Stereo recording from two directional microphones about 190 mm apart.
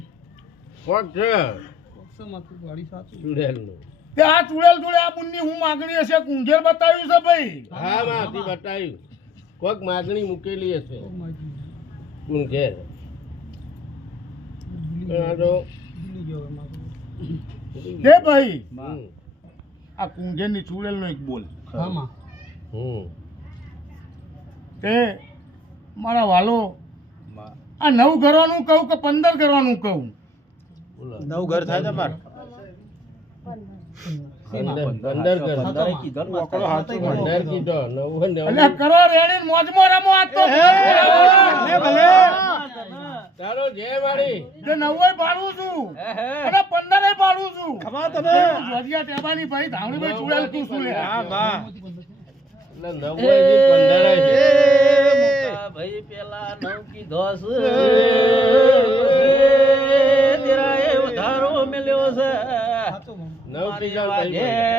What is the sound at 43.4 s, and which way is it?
A man's voice, 30° left (ahead or behind).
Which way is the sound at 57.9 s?
25° left (ahead or behind).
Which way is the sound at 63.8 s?
25° left (ahead or behind).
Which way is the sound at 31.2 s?
15° left (ahead or behind).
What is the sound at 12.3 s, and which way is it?
A man's voice, 20° left (ahead or behind).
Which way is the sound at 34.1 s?
20° left (ahead or behind).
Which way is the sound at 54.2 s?
Centre (ahead or behind).